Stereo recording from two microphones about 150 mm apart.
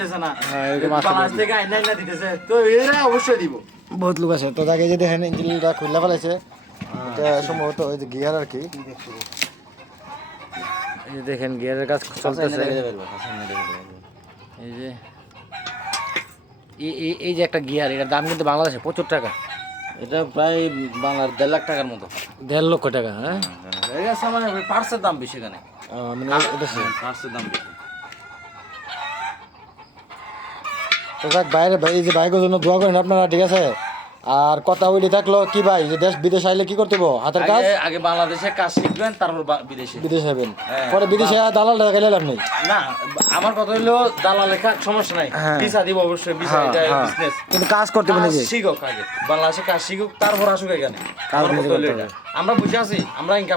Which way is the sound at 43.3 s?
10° right (ahead or behind).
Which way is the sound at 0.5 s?
10° right (ahead or behind).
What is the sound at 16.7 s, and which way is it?
Speech, 10° right (ahead or behind).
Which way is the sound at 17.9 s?
10° right (ahead or behind).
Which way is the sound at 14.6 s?
10° right (ahead or behind).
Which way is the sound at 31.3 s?
30° right (ahead or behind).